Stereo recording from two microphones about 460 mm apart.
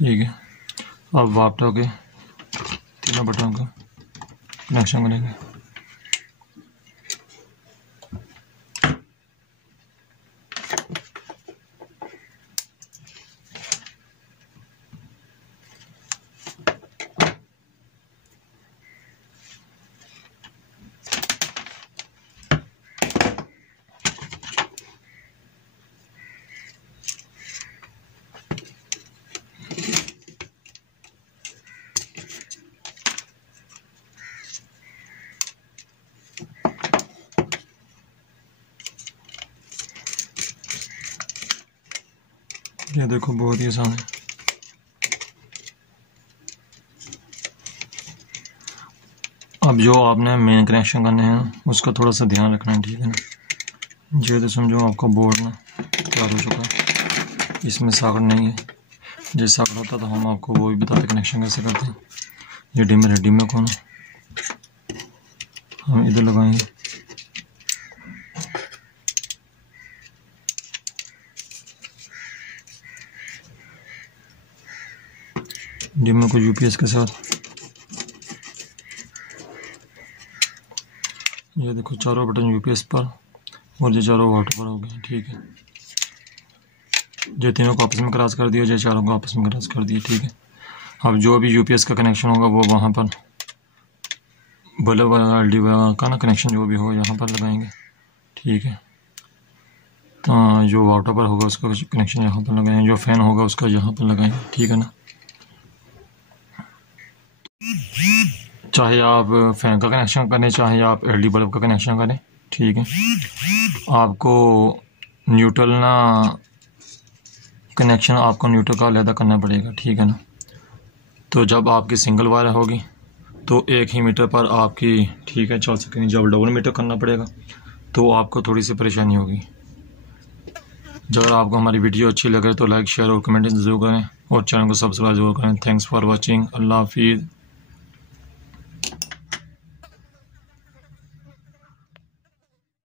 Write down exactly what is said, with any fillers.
ठीक है। अब वापटॉप के तीनों बटन का कनेक्शन करेंगे। ये देखो बहुत ही आसान है। अब जो आपने मेन कनेक्शन करने हैं उसका थोड़ा सा ध्यान रखना है, ठीक है ना। जो तो समझो आपका बोर्ड ना तैयार हो चुका है, इसमें साकड़ नहीं है। जैसा साकड़ होता तो हम आपको वो भी बताते कनेक्शन कैसे करते हैं। ये डिमर है, डिमर कौन हम इधर लगाएंगे। डिमर को यूपीएस के साथ ये देखो चारों बटन यूपीएस पर और ये चारों वाटर पर हो गए, ठीक है। जो तीनों को आपस में क्रॉस कर दिया, जो चारों को आपस में क्रॉस कर दिया, ठीक है। अब जो भी यूपीएस का कनेक्शन होगा वो वहाँ पर बल्ब वाला एल डी का ना कनेक्शन जो भी हो यहाँ पर लगाएंगे, ठीक है। तो जो वाटर पर होगा उसका कनेक्शन यहाँ पर लगाएंगे, जो फैन होगा उसका यहाँ पर लगाएंगे, ठीक है ना। चाहे आप फैन का कनेक्शन करें, चाहे आप एलईडी बल्ब का कनेक्शन करें, ठीक है। आपको न्यूट्रल ना कनेक्शन आपको न्यूट्रल का अलग करना पड़ेगा, ठीक है ना। तो जब आपकी सिंगल वायर होगी तो एक ही मीटर पर आपकी, ठीक है, चल सकेंगे। जब डबल मीटर करना पड़ेगा तो आपको थोड़ी सी परेशानी होगी। अगर आपको हमारी वीडियो अच्छी लगे तो लाइक शेयर और कमेंट जरूर करें और चैनल को सब्सक्राइब जरूर करें। Thanks for watching. अल्लाह हाफिज़।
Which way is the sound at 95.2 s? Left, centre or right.
Right.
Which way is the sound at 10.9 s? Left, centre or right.
Right.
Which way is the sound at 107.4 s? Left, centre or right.
Right.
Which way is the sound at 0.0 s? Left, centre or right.
Right.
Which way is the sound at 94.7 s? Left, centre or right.
Right.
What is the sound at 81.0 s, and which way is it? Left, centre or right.
Speech, right.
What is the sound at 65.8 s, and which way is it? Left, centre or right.
Speech, right.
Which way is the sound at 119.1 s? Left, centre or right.
Right.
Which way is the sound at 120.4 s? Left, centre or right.
Right.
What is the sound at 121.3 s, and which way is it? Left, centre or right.
Speech, right.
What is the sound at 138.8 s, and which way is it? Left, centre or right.
Typing, right.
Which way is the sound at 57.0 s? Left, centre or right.
Right.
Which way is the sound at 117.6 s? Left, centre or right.
Right.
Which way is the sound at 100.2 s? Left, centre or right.
Right.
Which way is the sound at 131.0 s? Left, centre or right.
Right.